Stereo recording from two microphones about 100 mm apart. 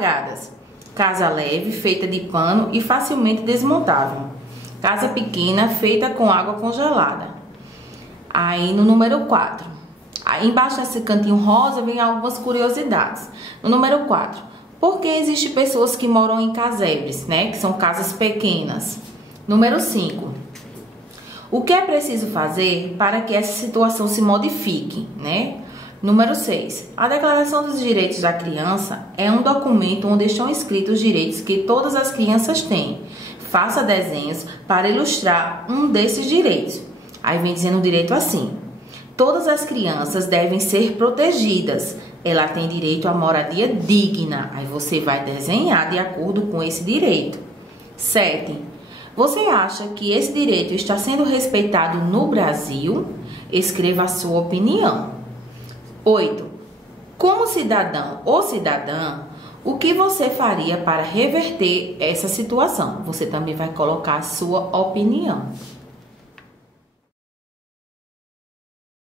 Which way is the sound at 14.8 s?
60° right (ahead or behind).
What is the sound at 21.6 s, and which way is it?
A woman's voice, 30° right (ahead or behind).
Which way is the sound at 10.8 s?
30° right (ahead or behind).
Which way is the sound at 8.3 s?
40° right (ahead or behind).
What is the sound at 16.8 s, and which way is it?
A woman's voice, 40° right (ahead or behind).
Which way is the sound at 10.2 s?
40° right (ahead or behind).